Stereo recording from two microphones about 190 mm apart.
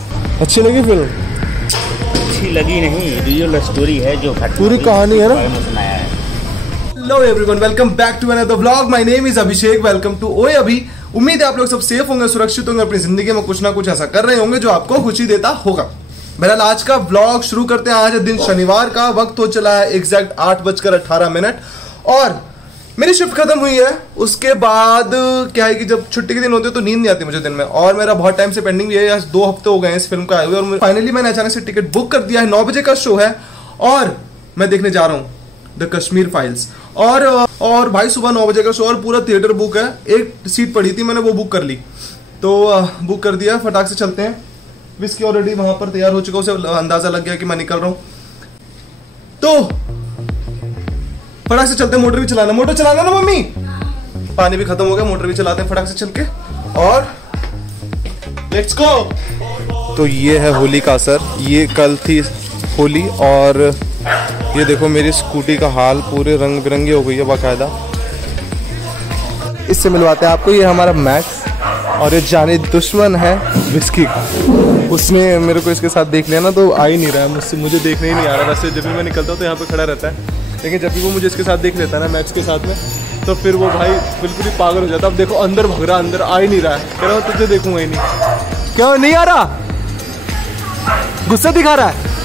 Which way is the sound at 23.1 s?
Centre (ahead or behind).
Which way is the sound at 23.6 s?
15° left (ahead or behind).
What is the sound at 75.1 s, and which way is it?
Speech, 15° left (ahead or behind).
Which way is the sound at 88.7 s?
20° left (ahead or behind).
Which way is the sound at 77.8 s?
5° left (ahead or behind).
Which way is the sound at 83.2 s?
Centre (ahead or behind).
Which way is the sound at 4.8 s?
20° right (ahead or behind).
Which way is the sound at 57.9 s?
Centre (ahead or behind).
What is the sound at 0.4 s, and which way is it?
Speech, 30° right (ahead or behind).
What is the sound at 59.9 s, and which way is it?
Music, 15° right (ahead or behind).